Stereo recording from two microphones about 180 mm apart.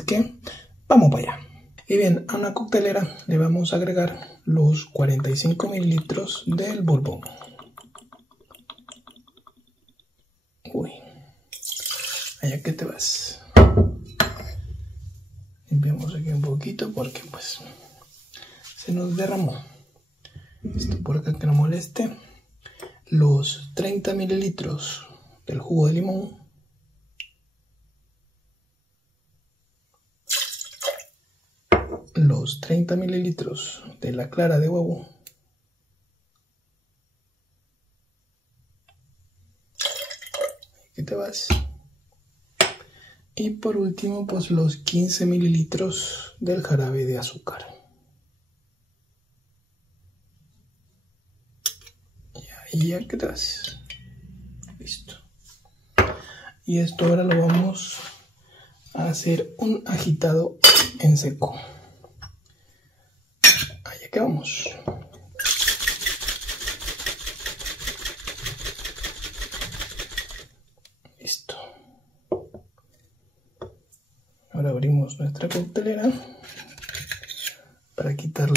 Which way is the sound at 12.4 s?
5° right (ahead or behind).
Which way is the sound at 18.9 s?
15° left (ahead or behind).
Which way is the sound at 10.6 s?
10° left (ahead or behind).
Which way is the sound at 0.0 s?
15° left (ahead or behind).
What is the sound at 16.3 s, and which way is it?
Speech, 10° left (ahead or behind).